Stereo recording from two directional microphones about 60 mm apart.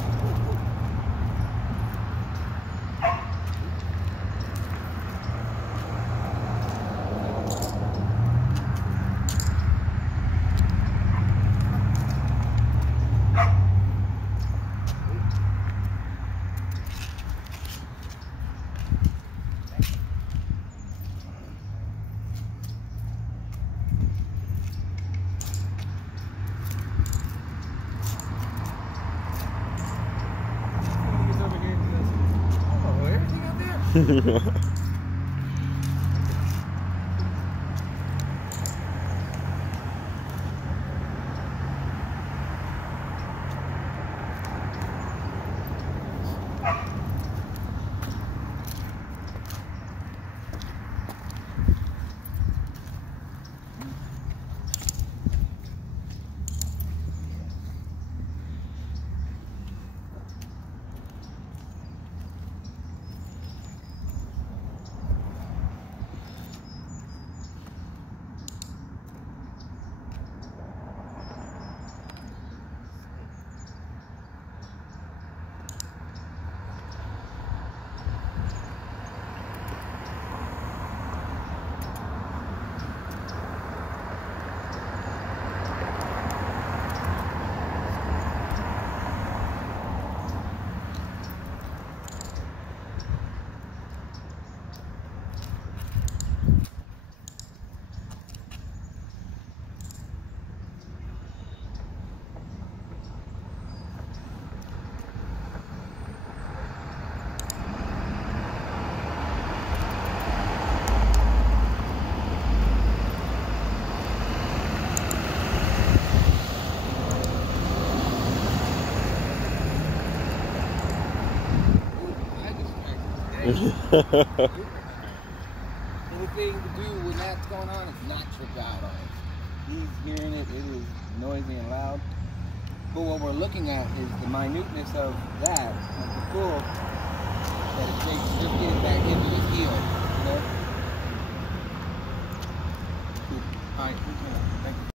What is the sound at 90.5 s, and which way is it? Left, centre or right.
Vehicle, right.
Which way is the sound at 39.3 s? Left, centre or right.
Right.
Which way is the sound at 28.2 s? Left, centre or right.
Centre.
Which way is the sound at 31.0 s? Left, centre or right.
Right.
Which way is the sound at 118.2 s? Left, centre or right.
Right.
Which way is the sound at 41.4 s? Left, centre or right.
Centre.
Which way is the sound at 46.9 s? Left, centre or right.
Right.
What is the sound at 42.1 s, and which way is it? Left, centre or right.
Vehicle, right.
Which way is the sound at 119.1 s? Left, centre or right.
Right.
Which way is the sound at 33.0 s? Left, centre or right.
Left.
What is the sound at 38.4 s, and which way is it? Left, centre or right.
Keys jangling, right.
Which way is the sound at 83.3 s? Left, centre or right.
Centre.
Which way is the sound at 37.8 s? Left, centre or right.
Right.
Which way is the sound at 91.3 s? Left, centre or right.
Right.